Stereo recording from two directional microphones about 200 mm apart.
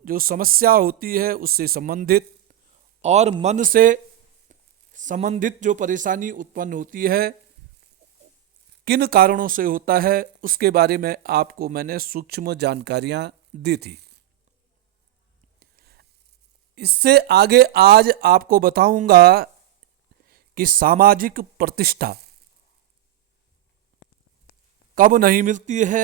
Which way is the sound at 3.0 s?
35° right (ahead or behind).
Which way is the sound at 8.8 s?
50° right (ahead or behind).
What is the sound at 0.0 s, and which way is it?
Speech, 45° right (ahead or behind).